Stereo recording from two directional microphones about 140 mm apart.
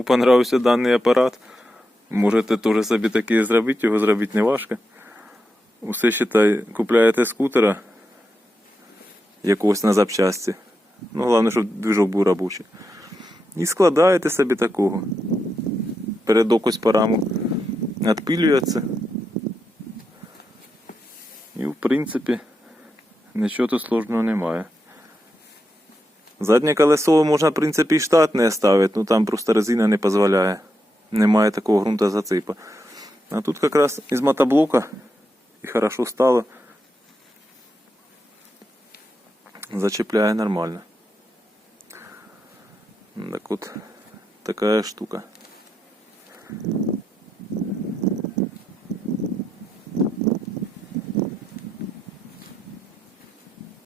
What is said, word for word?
Понравився даний апарат, можете теж собі такий зробити, його зробити не важко. Усе, считай, купляєте скутера якогось на запчасті. Ну, головне, щоб движок був робочий. І складаєте собі такого. Передок ось по раму відпилюється. І, в принципі, нічого тут сложного немає. Заднє колесо можна, в принципі, і штатне ставити, ну там просто резина не дозволяє. Немає такого ґрунтозацепа. А тут якраз із мотоблока і хорошо стало. Зачепляє нормально. Так от, така штука.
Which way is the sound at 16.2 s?
25° right (ahead or behind).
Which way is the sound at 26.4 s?
20° right (ahead or behind).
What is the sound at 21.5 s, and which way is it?
Speech, 10° right (ahead or behind).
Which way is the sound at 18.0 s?
25° right (ahead or behind).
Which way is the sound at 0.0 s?
Centre (ahead or behind).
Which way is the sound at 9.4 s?
25° right (ahead or behind).